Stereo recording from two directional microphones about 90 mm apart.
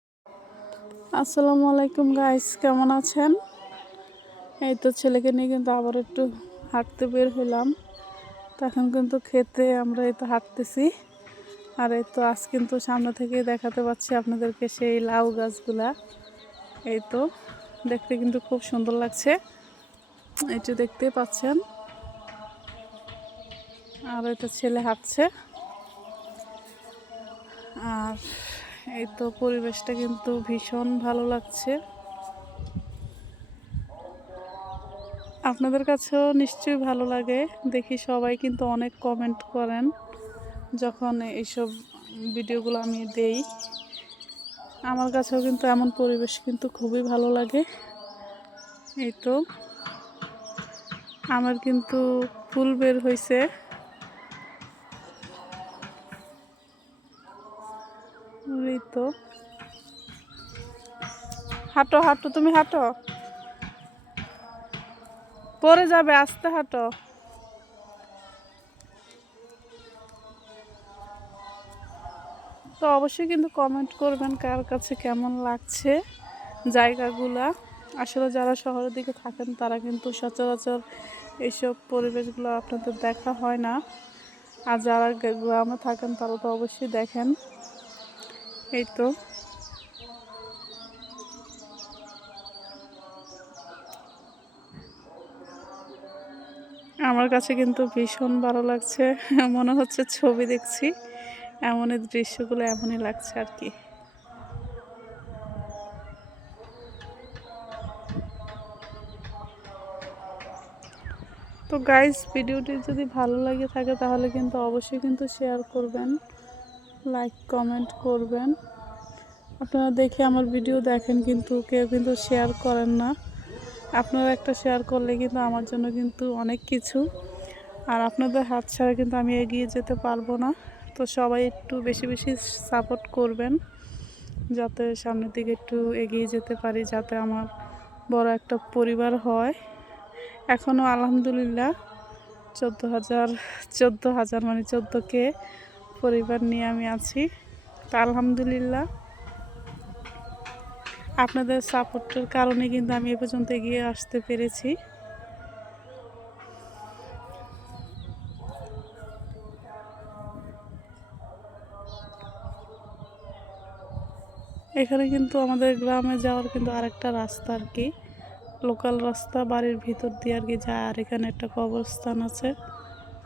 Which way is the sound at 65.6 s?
10° left (ahead or behind).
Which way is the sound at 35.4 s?
20° left (ahead or behind).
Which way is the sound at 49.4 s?
40° left (ahead or behind).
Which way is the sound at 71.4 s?
50° left (ahead or behind).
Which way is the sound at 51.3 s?
20° left (ahead or behind).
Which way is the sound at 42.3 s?
5° left (ahead or behind).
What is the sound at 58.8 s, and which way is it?
Insect, 20° left (ahead or behind).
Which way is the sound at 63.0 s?
50° left (ahead or behind).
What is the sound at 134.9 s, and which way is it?
Speech, 5° left (ahead or behind).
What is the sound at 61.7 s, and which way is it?
Speech, 5° left (ahead or behind).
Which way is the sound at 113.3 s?
20° left (ahead or behind).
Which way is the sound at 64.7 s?
55° left (ahead or behind).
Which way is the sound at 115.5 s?
40° left (ahead or behind).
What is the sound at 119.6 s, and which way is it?
Speech, 45° left (ahead or behind).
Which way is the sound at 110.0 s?
20° right (ahead or behind).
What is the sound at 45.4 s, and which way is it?
A woman's voice, 25° left (ahead or behind).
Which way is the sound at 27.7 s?
40° left (ahead or behind).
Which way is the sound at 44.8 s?
5° left (ahead or behind).